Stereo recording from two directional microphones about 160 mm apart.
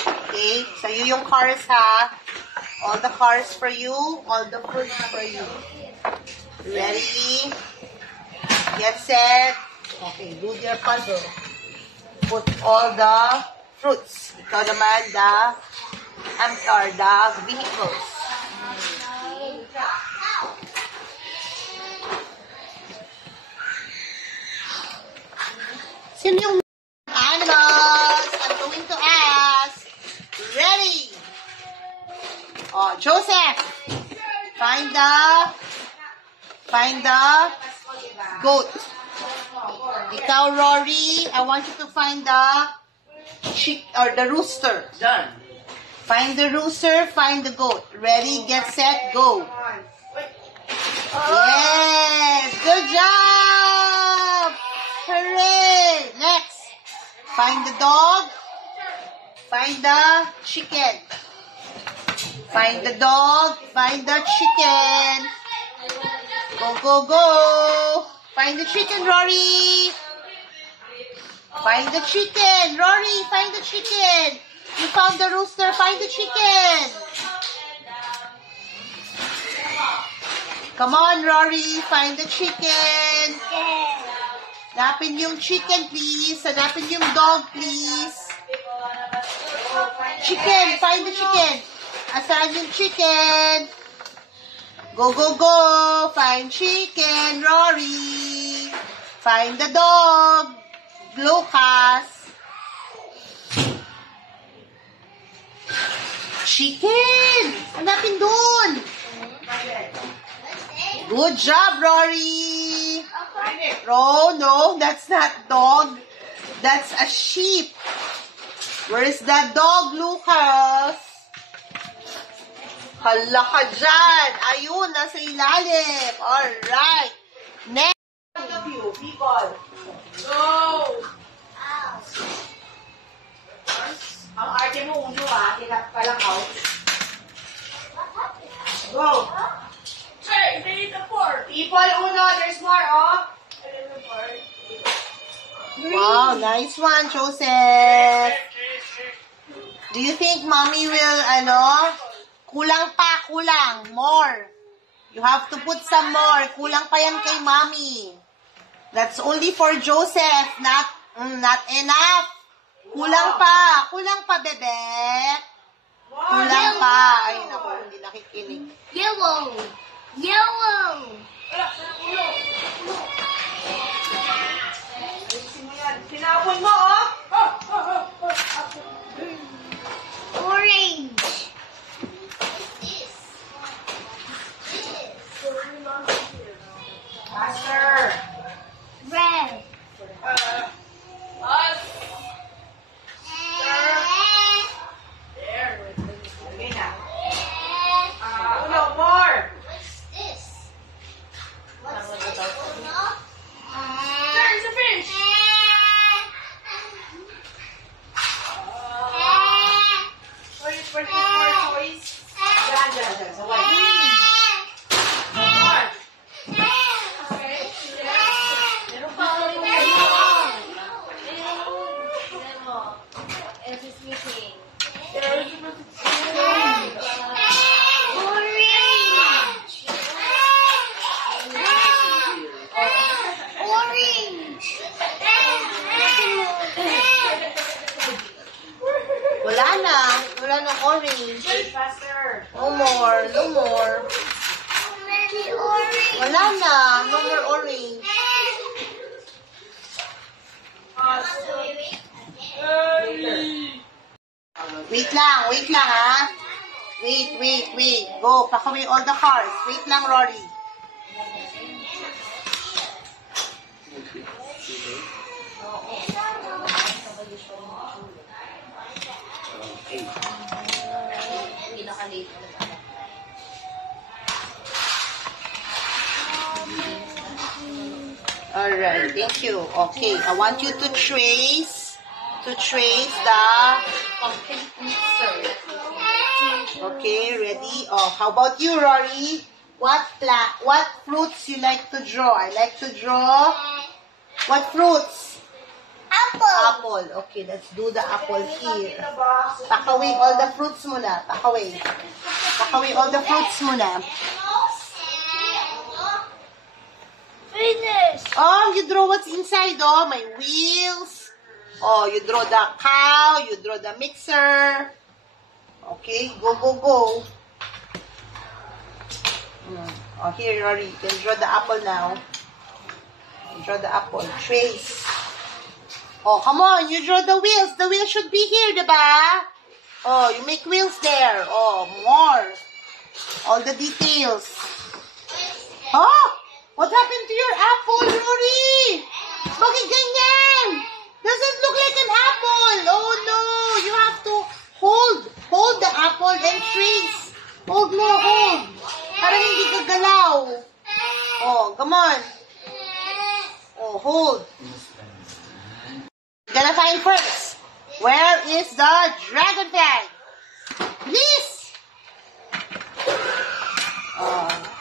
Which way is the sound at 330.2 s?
Centre (ahead or behind).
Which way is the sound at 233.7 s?
Centre (ahead or behind).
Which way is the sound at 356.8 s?
20° left (ahead or behind).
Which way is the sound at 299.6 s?
Centre (ahead or behind).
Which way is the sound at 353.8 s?
Centre (ahead or behind).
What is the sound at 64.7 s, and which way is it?
Child singing, 25° right (ahead or behind).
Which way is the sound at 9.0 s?
20° left (ahead or behind).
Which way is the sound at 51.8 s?
Centre (ahead or behind).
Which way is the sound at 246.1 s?
Centre (ahead or behind).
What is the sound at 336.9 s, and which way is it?
A child's voice, centre (ahead or behind).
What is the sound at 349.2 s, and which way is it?
A woman's voice, centre (ahead or behind).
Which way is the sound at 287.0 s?
Centre (ahead or behind).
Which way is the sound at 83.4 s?
Centre (ahead or behind).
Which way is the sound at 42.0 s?
Centre (ahead or behind).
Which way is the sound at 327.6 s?
Centre (ahead or behind).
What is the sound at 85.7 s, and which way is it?
A child's voice, centre (ahead or behind).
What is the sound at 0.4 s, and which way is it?
A child's voice, 20° left (ahead or behind).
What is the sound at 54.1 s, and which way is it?
Baby cry, centre (ahead or behind).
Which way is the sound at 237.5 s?
Centre (ahead or behind).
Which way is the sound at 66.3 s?
Centre (ahead or behind).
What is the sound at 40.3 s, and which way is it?
Speech, 20° left (ahead or behind).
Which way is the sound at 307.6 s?
Centre (ahead or behind).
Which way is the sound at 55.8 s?
Centre (ahead or behind).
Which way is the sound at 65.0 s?
Centre (ahead or behind).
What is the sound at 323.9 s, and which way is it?
Speech, centre (ahead or behind).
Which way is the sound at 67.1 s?
Centre (ahead or behind).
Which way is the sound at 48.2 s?
Centre (ahead or behind).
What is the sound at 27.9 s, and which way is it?
Music, centre (ahead or behind).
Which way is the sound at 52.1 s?
20° left (ahead or behind).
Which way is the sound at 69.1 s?
20° left (ahead or behind).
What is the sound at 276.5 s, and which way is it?
Music, centre (ahead or behind).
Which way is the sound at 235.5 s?
Centre (ahead or behind).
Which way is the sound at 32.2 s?
Centre (ahead or behind).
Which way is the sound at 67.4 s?
20° left (ahead or behind).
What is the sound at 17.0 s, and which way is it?
Speech, centre (ahead or behind).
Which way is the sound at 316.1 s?
Centre (ahead or behind).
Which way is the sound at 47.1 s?
20° left (ahead or behind).